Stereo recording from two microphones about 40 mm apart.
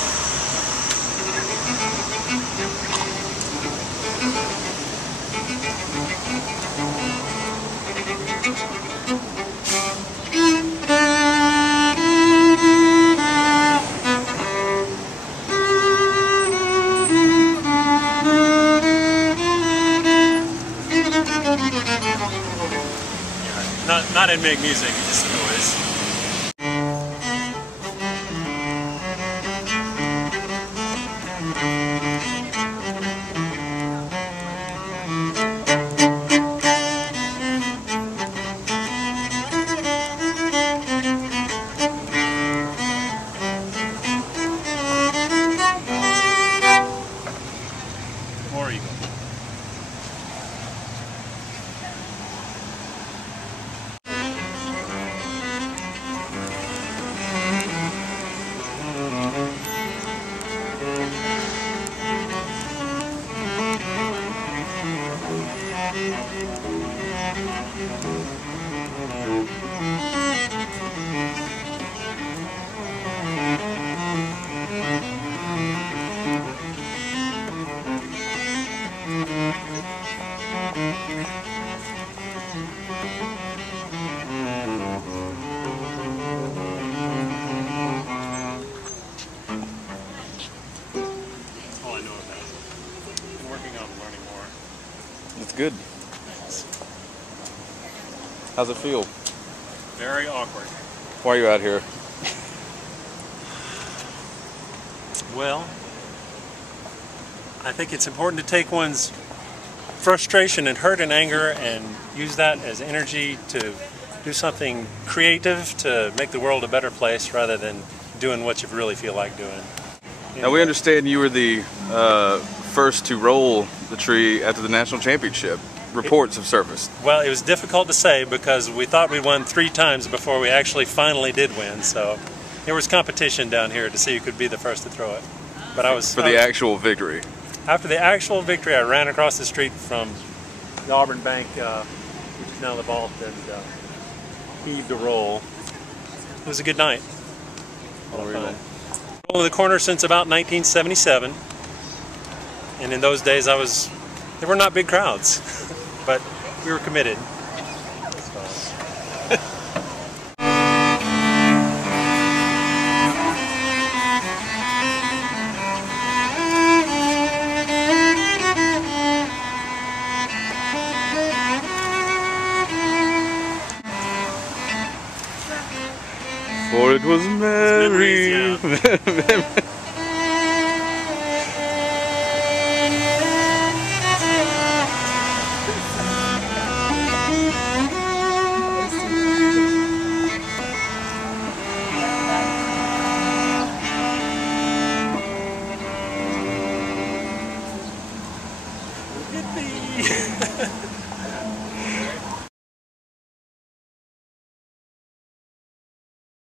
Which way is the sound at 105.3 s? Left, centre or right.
Centre.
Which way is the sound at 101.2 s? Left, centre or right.
Right.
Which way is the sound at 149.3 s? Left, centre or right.
Centre.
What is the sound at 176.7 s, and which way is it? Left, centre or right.
Music, centre.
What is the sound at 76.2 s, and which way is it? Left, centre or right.
Cello, centre.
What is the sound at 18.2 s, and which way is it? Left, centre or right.
Music, left.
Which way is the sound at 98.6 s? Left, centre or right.
Right.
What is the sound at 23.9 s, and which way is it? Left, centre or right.
Speech, centre.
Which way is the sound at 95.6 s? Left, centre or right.
Right.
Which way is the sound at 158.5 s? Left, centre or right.
Centre.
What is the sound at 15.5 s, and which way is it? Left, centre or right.
Music, left.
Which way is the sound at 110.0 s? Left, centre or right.
Centre.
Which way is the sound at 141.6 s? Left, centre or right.
Left.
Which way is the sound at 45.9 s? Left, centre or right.
Centre.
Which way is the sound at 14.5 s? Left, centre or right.
Left.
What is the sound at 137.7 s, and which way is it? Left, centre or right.
Speech, centre.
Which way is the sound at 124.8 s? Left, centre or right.
Centre.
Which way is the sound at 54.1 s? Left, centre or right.
Centre.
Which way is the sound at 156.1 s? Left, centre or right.
Centre.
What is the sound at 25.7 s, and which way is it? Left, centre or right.
Vehicle, right.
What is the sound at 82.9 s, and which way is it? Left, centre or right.
Music, centre.